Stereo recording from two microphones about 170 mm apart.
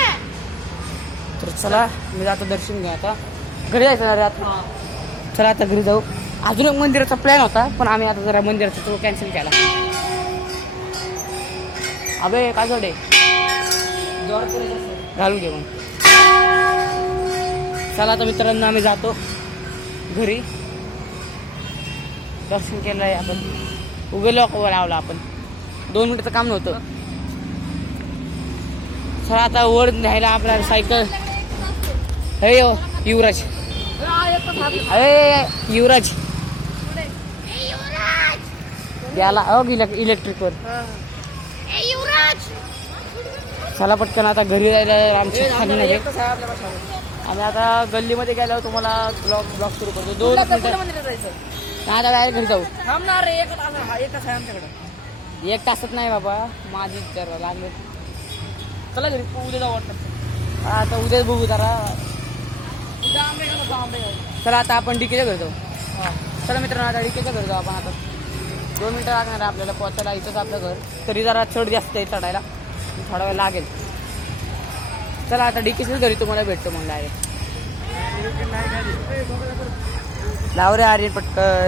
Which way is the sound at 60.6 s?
20° left (ahead or behind).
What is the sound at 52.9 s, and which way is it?
Speech, 35° left (ahead or behind).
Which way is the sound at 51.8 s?
30° left (ahead or behind).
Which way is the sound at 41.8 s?
Centre (ahead or behind).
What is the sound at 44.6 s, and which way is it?
Speech, 55° left (ahead or behind).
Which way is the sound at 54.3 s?
50° left (ahead or behind).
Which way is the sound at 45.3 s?
35° left (ahead or behind).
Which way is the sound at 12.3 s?
50° left (ahead or behind).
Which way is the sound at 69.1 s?
20° left (ahead or behind).